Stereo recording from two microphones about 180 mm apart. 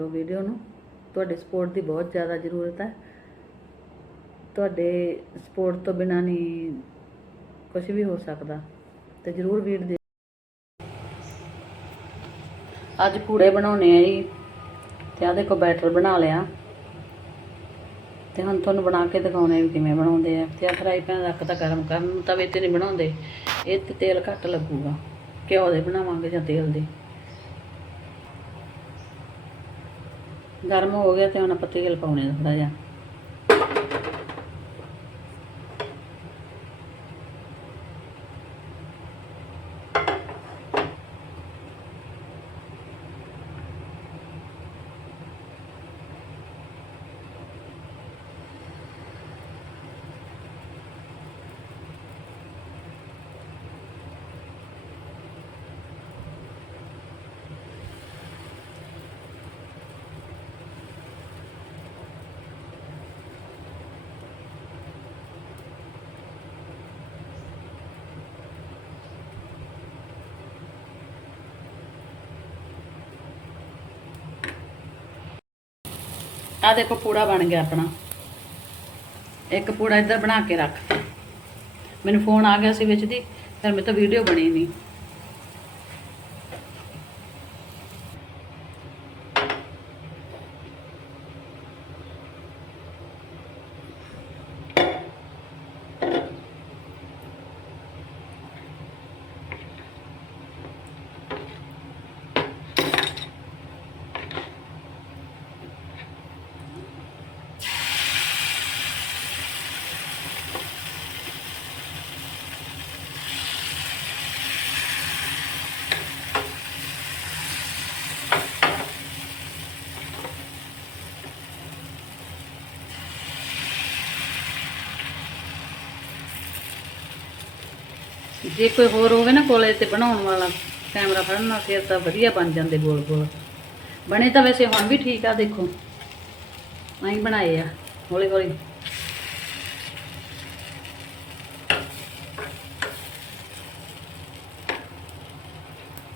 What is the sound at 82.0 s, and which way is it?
Speech, 5° right (ahead or behind).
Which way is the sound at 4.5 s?
10° left (ahead or behind).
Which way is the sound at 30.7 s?
25° right (ahead or behind).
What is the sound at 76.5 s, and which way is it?
Speech, centre (ahead or behind).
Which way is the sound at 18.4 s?
15° right (ahead or behind).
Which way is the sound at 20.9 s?
10° right (ahead or behind).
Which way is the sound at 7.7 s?
10° left (ahead or behind).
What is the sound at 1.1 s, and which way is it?
Speech, 10° left (ahead or behind).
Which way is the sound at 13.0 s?
5° right (ahead or behind).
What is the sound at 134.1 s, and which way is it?
Speech, 15° right (ahead or behind).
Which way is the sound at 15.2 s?
15° right (ahead or behind).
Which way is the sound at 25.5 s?
10° right (ahead or behind).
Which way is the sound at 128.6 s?
Centre (ahead or behind).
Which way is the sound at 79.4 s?
Centre (ahead or behind).